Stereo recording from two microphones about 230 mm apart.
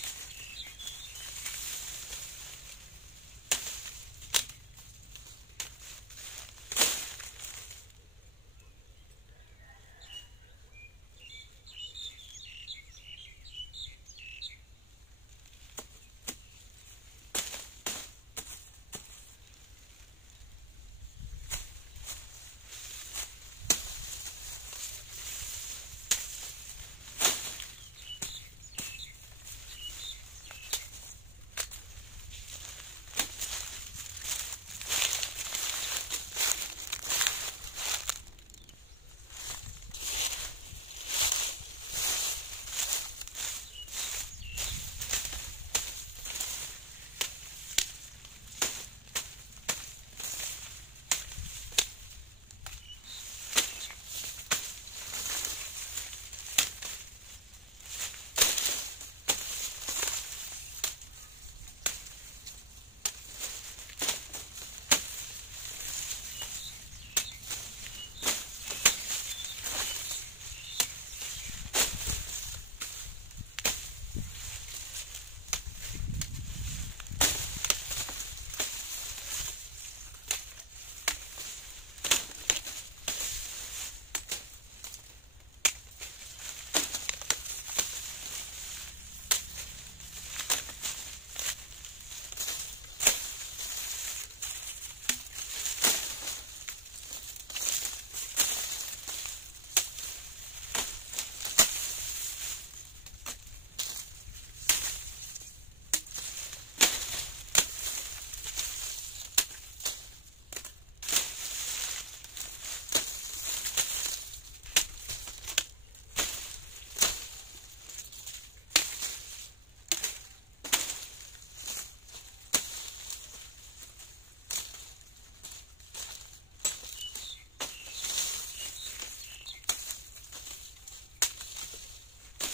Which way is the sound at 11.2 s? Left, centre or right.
Right.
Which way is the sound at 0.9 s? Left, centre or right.
Centre.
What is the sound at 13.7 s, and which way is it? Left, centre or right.
Bird, right.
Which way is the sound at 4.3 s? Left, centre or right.
Centre.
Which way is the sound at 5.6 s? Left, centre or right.
Centre.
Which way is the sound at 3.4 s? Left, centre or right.
Centre.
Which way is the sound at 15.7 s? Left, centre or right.
Centre.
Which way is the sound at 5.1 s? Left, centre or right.
Centre.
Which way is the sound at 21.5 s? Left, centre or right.
Centre.